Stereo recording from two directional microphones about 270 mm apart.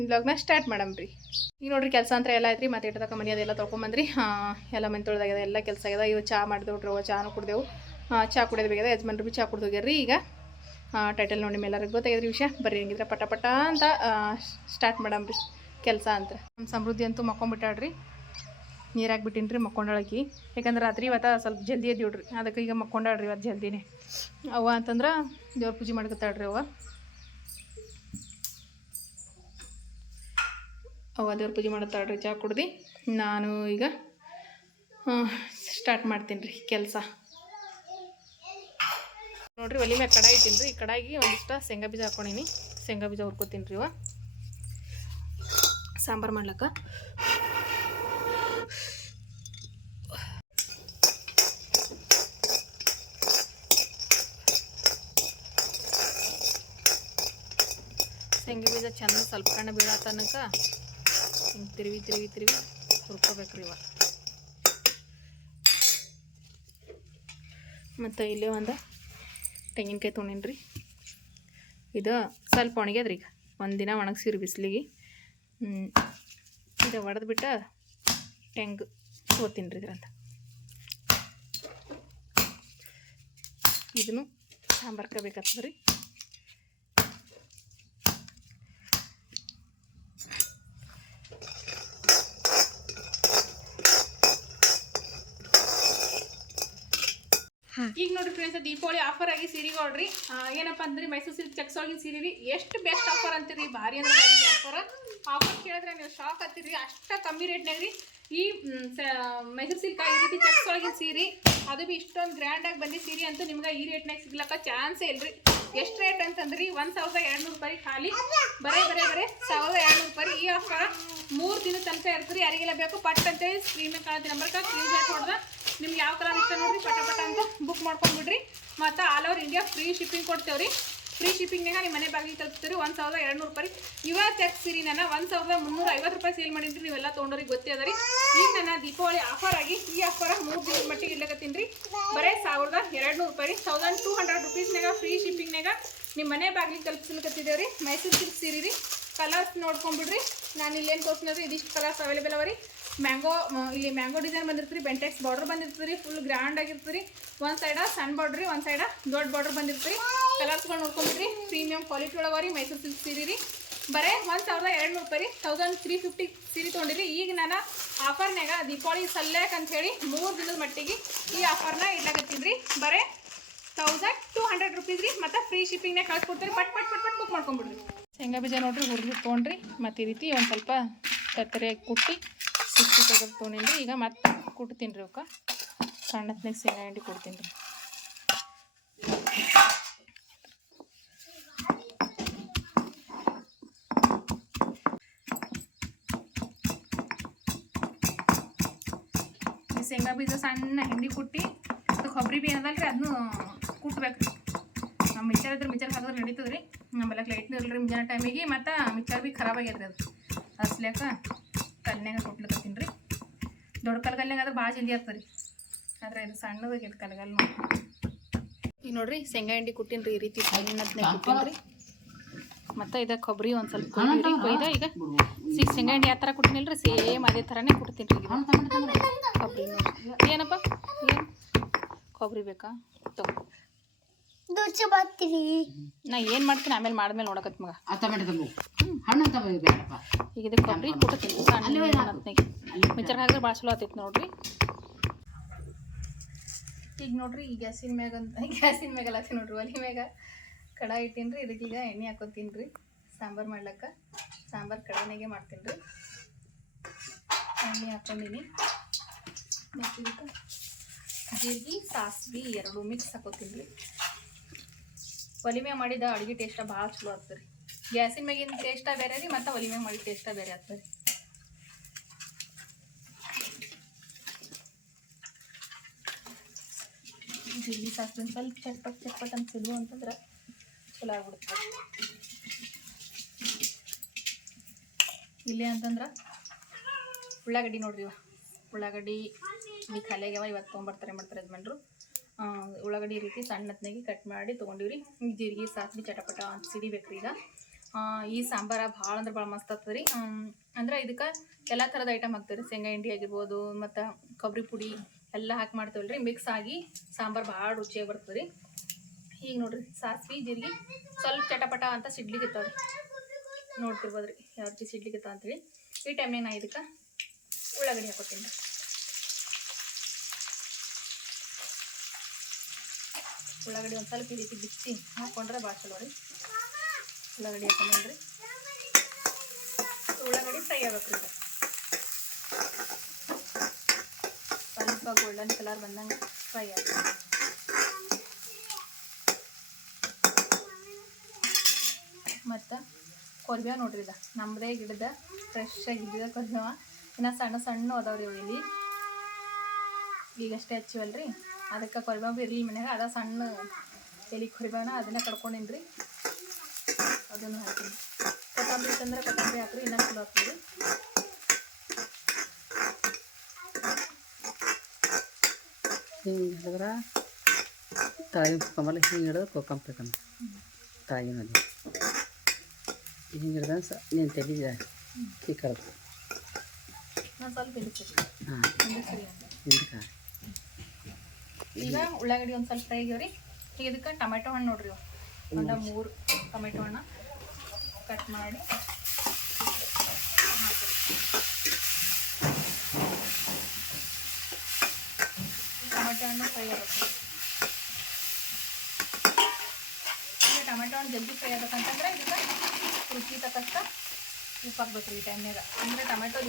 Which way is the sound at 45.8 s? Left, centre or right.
Centre.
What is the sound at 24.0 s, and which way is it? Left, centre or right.
Speech, centre.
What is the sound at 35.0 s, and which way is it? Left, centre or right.
Speech, centre.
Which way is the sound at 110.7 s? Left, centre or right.
Centre.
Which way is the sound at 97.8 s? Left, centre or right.
Centre.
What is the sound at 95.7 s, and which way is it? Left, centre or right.
Clink, centre.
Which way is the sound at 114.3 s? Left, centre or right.
Centre.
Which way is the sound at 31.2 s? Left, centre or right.
Centre.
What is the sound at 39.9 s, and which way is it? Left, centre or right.
Speech, centre.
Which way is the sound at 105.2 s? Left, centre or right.
Centre.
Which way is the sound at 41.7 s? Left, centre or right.
Centre.